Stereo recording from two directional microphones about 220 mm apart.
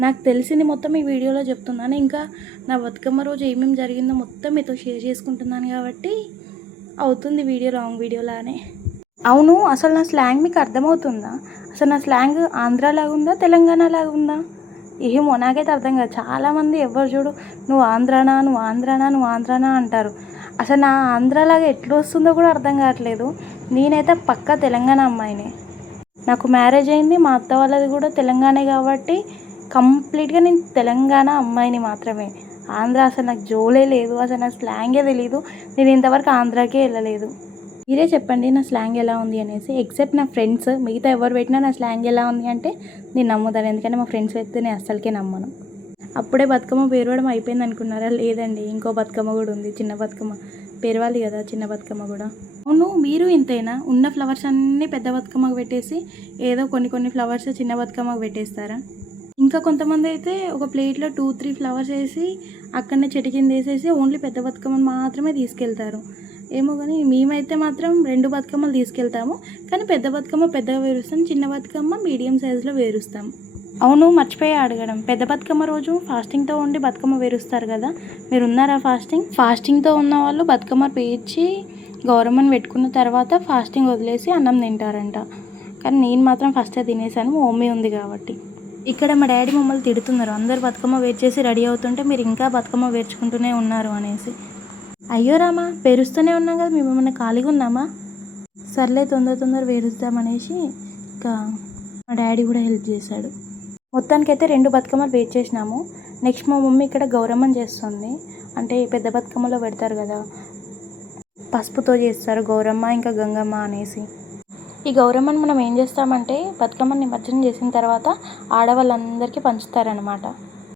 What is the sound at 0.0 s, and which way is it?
A woman's voice, 20° right (ahead or behind).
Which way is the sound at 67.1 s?
5° right (ahead or behind).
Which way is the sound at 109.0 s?
10° right (ahead or behind).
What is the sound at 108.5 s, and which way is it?
A woman's voice, 5° left (ahead or behind).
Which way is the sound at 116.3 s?
Centre (ahead or behind).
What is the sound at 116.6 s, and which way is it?
A woman's voice, 25° right (ahead or behind).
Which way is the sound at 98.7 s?
15° left (ahead or behind).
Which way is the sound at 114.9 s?
20° right (ahead or behind).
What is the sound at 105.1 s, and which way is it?
A woman's voice, 10° left (ahead or behind).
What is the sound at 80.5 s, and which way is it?
Speech, centre (ahead or behind).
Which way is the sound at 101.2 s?
10° left (ahead or behind).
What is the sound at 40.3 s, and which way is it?
Speech, centre (ahead or behind).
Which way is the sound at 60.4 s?
Centre (ahead or behind).